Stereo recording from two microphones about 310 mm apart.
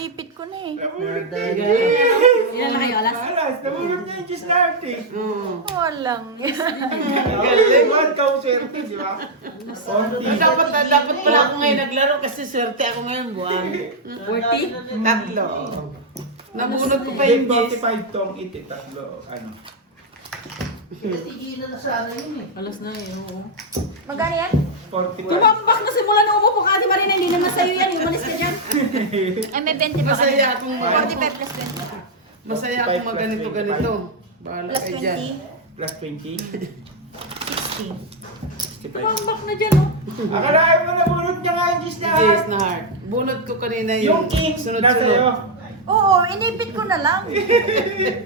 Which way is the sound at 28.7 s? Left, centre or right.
Right.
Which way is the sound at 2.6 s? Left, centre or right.
Left.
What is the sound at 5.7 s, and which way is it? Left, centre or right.
A woman's voice, centre.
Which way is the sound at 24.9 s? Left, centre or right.
Centre.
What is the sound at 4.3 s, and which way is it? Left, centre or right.
Speech, right.